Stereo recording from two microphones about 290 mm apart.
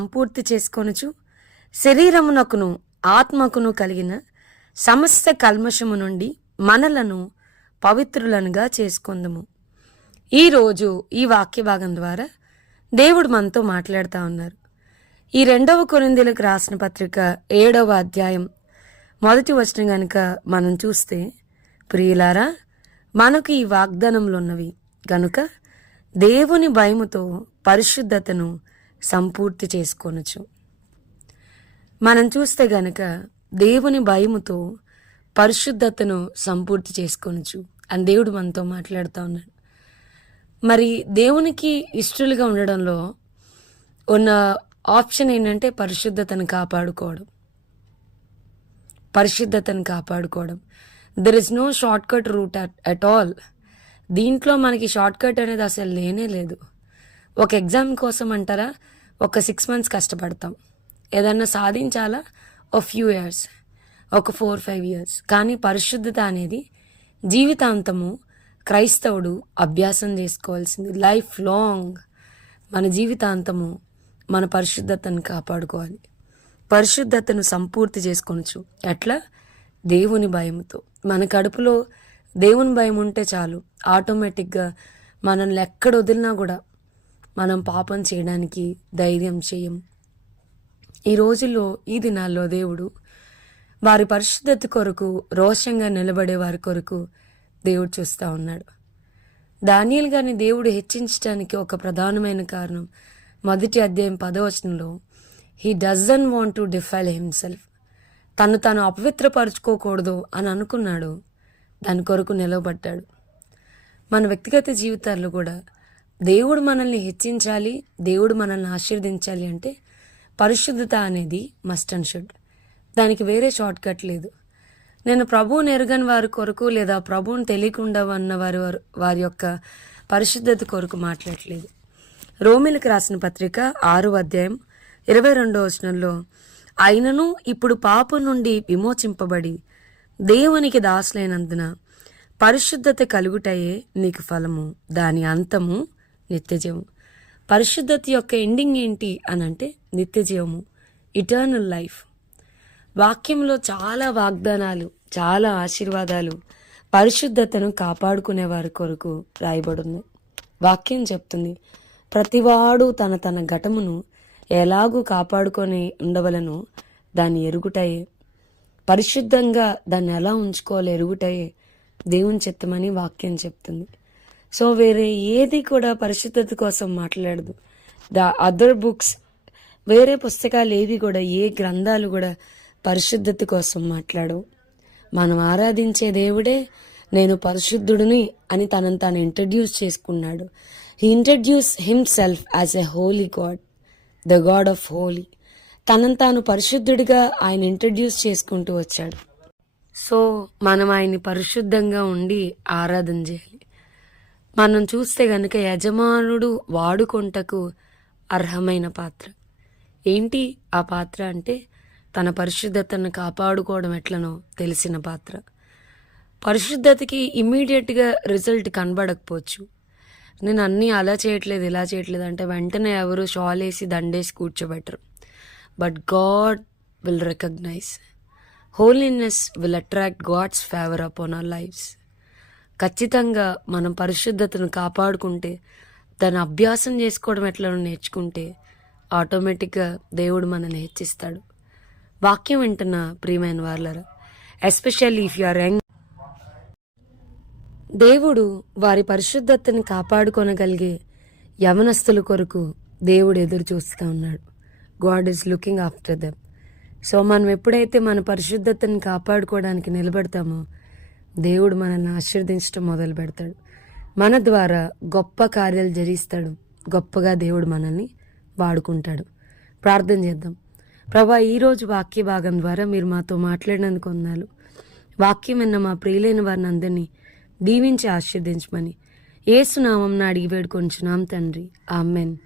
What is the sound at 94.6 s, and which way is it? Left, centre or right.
A woman's voice, centre.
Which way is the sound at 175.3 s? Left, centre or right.
Left.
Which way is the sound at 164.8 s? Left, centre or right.
Centre.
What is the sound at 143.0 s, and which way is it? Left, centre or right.
A woman's voice, centre.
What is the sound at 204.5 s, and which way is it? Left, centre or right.
Speech, centre.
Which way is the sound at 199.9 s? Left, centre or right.
Centre.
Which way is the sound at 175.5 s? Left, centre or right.
Centre.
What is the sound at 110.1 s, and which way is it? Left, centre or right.
A woman's voice, centre.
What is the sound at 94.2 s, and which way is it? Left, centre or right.
Speech, centre.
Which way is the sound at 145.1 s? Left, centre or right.
Centre.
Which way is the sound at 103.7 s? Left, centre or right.
Centre.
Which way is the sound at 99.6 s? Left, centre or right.
Centre.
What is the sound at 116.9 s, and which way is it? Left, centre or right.
A woman's voice, centre.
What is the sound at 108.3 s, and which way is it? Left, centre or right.
A woman's voice, centre.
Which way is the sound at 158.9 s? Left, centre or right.
Left.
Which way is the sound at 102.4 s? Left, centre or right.
Centre.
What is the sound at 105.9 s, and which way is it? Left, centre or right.
Speech, centre.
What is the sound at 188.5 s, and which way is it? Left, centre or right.
A woman's voice, centre.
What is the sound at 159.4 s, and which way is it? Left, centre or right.
Speech, centre.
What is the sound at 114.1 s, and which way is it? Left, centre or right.
A woman's voice, centre.